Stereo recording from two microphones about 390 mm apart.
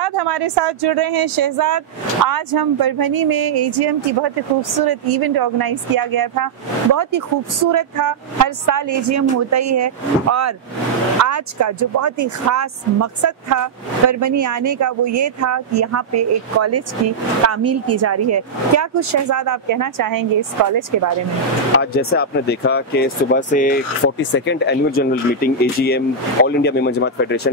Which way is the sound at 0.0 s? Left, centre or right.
Right.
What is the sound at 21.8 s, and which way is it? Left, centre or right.
Speech, left.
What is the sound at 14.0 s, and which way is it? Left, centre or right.
Speech, right.